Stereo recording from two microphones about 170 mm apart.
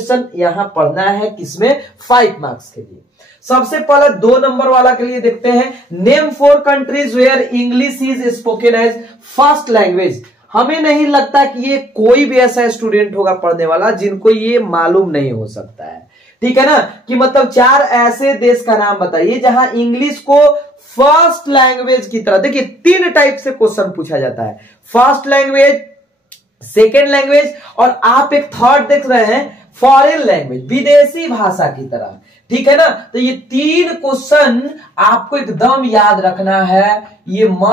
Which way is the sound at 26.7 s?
10° left (ahead or behind).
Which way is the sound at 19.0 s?
25° left (ahead or behind).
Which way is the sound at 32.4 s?
25° left (ahead or behind).